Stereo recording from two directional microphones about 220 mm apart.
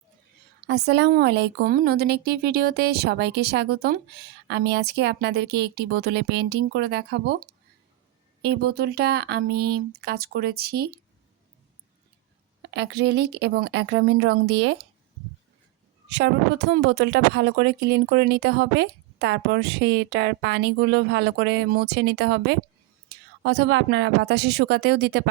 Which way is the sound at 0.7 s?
50° right (ahead or behind).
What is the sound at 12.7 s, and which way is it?
A woman's voice, 50° right (ahead or behind).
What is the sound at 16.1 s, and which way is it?
A woman's voice, 50° right (ahead or behind).